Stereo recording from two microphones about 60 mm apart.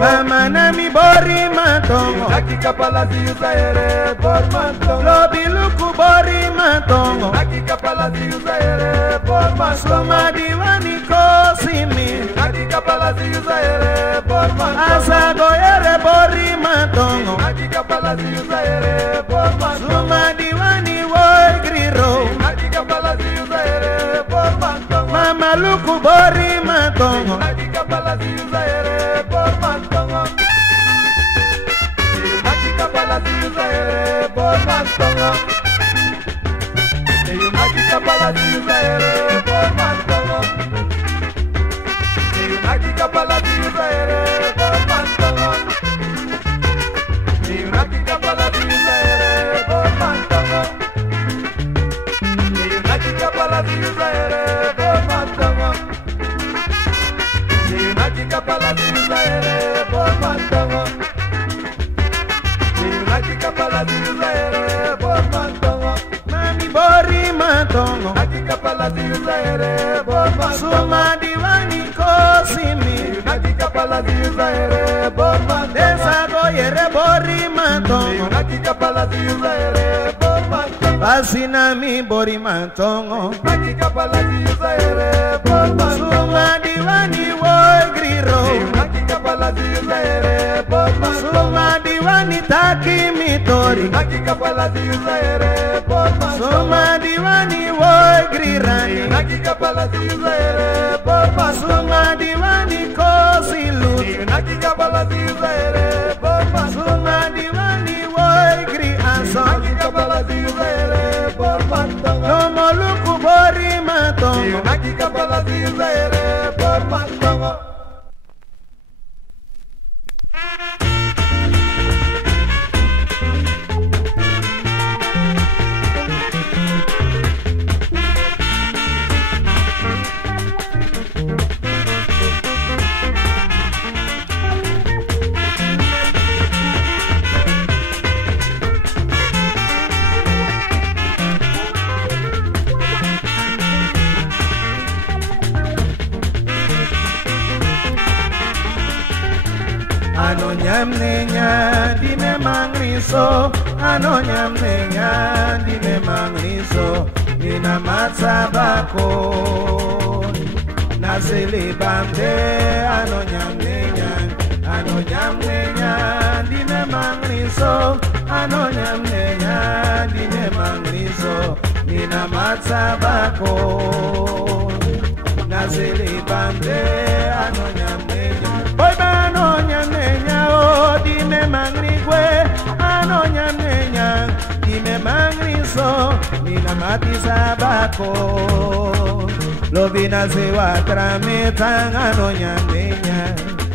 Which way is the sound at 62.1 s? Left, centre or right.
Right.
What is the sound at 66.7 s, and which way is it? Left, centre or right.
Music, right.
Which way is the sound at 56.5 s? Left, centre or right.
Right.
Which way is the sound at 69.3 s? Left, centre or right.
Right.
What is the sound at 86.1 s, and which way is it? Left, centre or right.
Music, right.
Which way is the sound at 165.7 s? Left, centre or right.
Right.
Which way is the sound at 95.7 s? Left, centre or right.
Right.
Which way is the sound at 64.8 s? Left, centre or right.
Right.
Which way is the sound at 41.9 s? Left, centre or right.
Right.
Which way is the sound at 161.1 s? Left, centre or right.
Right.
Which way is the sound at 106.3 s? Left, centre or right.
Right.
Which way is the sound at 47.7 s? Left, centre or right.
Right.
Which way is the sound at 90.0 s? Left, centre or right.
Right.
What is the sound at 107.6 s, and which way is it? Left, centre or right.
Music, right.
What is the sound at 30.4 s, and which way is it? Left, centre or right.
Music, right.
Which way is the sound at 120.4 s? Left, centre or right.
Right.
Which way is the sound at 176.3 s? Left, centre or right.
Right.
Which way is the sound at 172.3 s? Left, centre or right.
Right.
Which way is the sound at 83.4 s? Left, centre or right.
Right.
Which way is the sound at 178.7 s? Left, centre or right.
Right.